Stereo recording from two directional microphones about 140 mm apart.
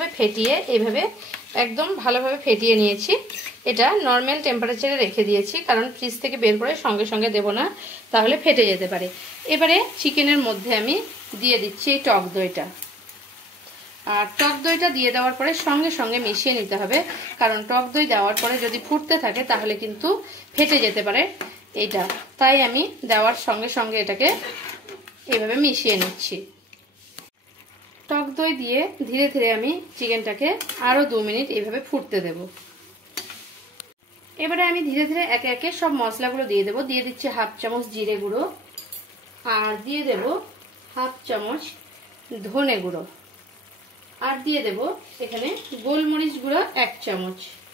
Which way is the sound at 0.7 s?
5° right (ahead or behind).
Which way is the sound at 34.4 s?
20° right (ahead or behind).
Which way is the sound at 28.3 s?
20° right (ahead or behind).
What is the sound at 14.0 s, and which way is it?
A woman's voice, 25° right (ahead or behind).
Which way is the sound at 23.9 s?
15° right (ahead or behind).